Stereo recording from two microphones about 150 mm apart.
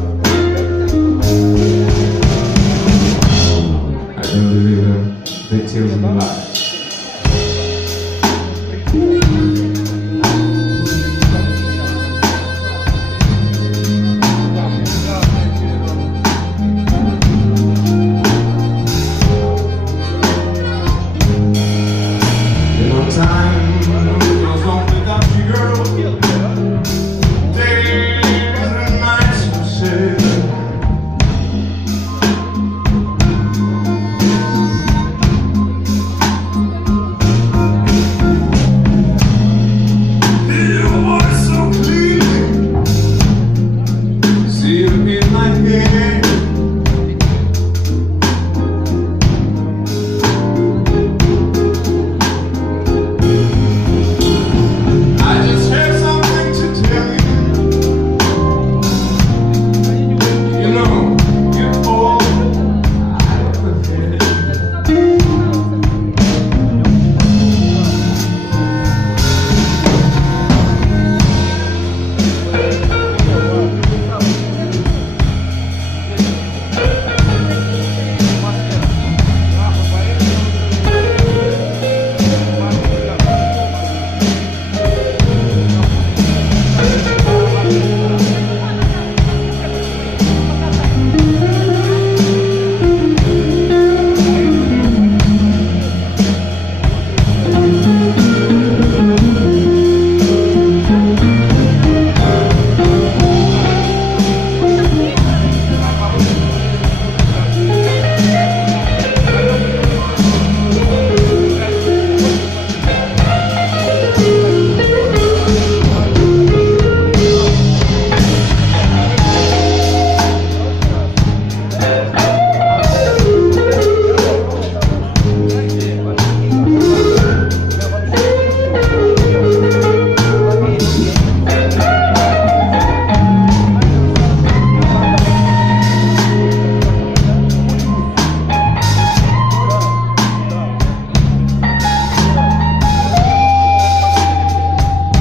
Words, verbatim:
The children alive.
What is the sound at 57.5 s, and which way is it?
Music, 20° left (ahead or behind).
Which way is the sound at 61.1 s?
15° left (ahead or behind).